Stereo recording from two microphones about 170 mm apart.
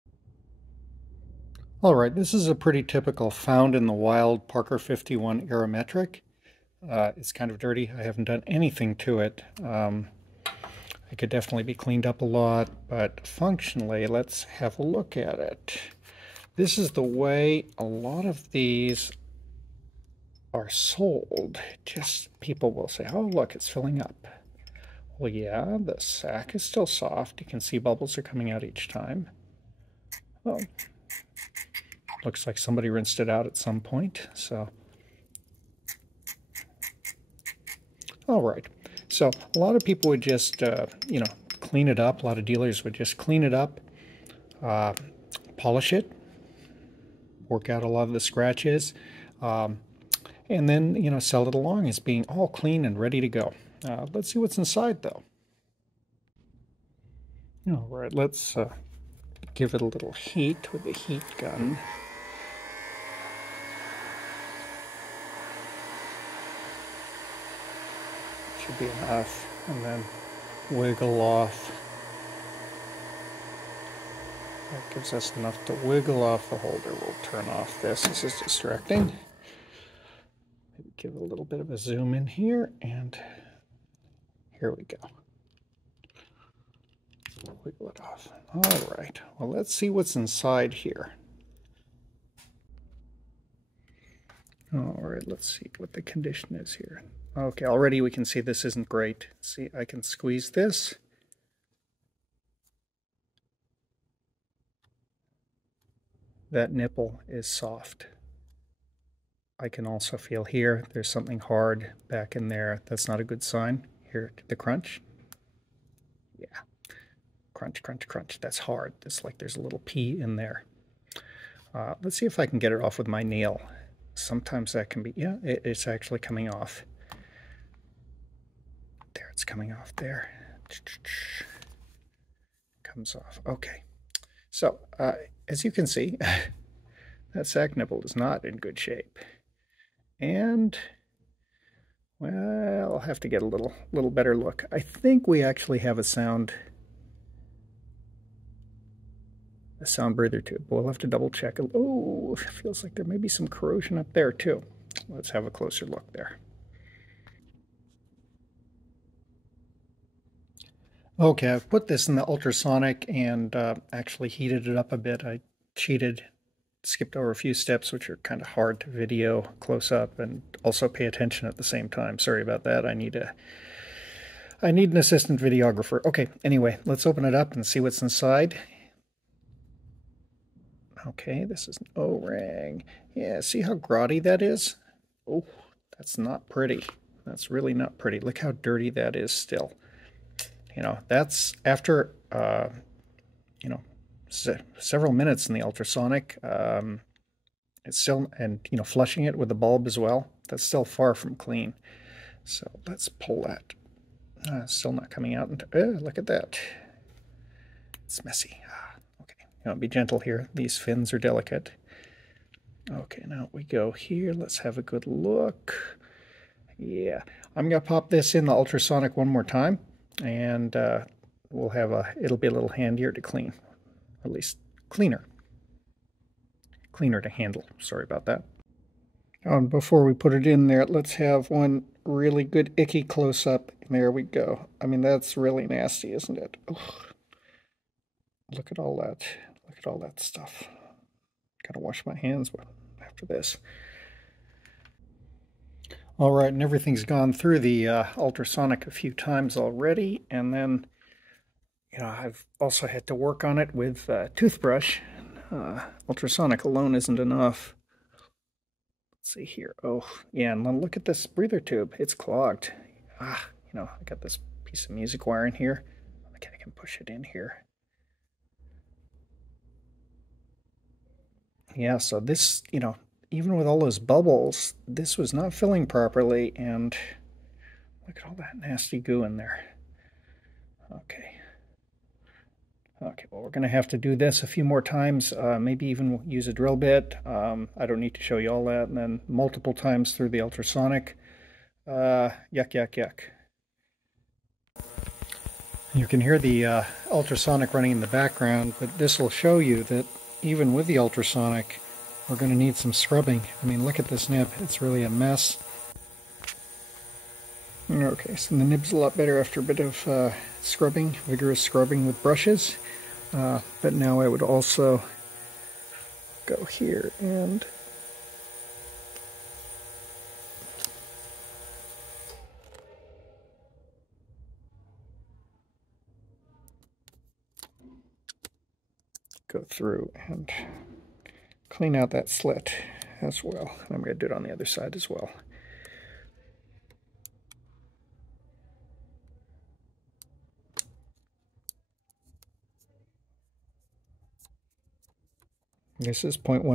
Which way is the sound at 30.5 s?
20° right (ahead or behind).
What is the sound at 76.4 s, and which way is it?
Speech, 15° right (ahead or behind).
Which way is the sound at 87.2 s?
5° right (ahead or behind).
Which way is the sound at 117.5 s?
Centre (ahead or behind).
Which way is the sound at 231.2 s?
5° right (ahead or behind).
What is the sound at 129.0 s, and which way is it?
Speech, 5° right (ahead or behind).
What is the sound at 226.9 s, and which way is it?
Speech, 5° right (ahead or behind).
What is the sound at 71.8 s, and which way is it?
Vacuum cleaner, 20° right (ahead or behind).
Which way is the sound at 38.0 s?
5° right (ahead or behind).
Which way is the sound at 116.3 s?
Centre (ahead or behind).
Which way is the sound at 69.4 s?
15° right (ahead or behind).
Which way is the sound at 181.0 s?
Centre (ahead or behind).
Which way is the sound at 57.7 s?
Centre (ahead or behind).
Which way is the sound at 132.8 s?
5° right (ahead or behind).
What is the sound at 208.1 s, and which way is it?
Speech, centre (ahead or behind).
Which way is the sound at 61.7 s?
15° right (ahead or behind).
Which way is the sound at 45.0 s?
5° right (ahead or behind).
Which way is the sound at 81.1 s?
5° right (ahead or behind).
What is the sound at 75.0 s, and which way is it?
Speech, centre (ahead or behind).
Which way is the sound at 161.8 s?
Centre (ahead or behind).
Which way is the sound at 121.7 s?
Centre (ahead or behind).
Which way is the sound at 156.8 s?
10° right (ahead or behind).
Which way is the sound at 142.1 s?
5° right (ahead or behind).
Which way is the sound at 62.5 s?
15° right (ahead or behind).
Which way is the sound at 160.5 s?
5° right (ahead or behind).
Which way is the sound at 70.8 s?
Centre (ahead or behind).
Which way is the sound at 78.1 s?
Centre (ahead or behind).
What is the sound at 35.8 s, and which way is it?
Clock, 20° right (ahead or behind).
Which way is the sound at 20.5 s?
5° right (ahead or behind).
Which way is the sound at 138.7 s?
5° right (ahead or behind).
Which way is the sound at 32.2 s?
5° right (ahead or behind).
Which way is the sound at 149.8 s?
10° right (ahead or behind).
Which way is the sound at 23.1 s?
10° right (ahead or behind).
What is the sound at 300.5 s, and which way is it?
Speech, centre (ahead or behind).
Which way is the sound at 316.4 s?
15° right (ahead or behind).